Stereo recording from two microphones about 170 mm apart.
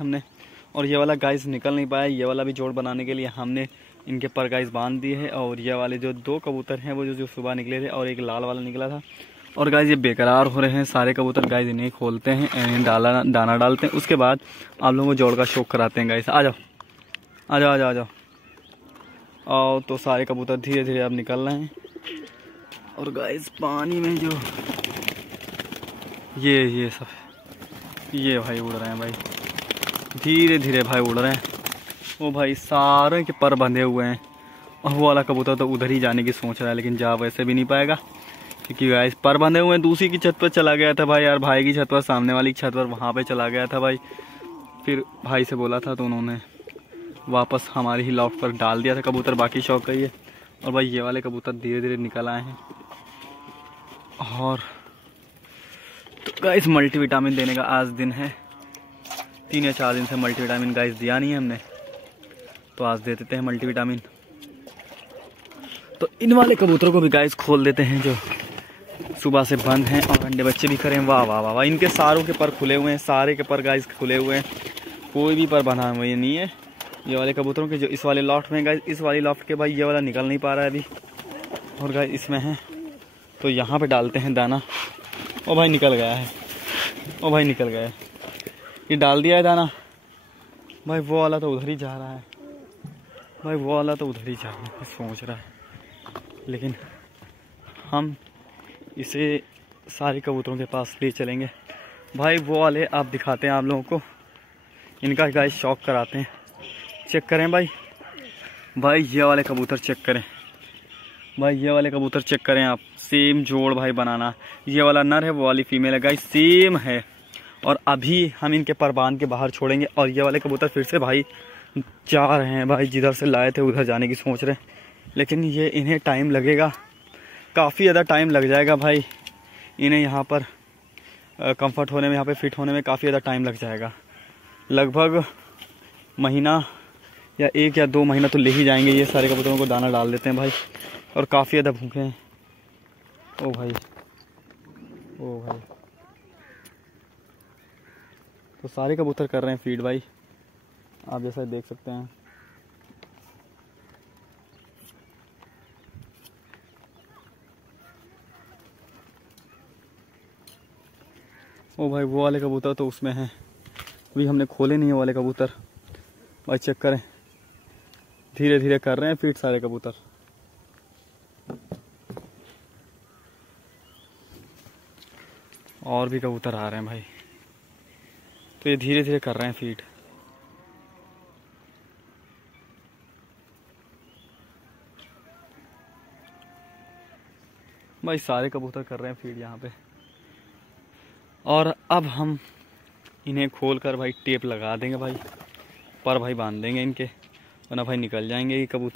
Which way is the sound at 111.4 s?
15° left (ahead or behind).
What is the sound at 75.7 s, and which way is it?
Speech, 15° right (ahead or behind).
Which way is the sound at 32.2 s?
5° right (ahead or behind).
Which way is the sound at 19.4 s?
10° right (ahead or behind).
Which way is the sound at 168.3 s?
5° left (ahead or behind).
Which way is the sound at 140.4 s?
25° left (ahead or behind).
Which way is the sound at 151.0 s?
20° left (ahead or behind).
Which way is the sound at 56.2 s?
5° left (ahead or behind).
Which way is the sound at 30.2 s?
20° right (ahead or behind).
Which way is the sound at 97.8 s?
10° right (ahead or behind).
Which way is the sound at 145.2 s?
20° left (ahead or behind).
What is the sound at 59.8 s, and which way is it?
Speech, 5° right (ahead or behind).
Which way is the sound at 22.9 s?
20° right (ahead or behind).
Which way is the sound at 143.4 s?
20° left (ahead or behind).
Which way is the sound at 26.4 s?
15° right (ahead or behind).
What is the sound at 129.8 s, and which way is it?
Speech, 15° right (ahead or behind).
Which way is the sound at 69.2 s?
5° right (ahead or behind).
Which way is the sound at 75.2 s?
30° right (ahead or behind).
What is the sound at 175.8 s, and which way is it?
Speech, 10° right (ahead or behind).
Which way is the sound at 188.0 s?
10° right (ahead or behind).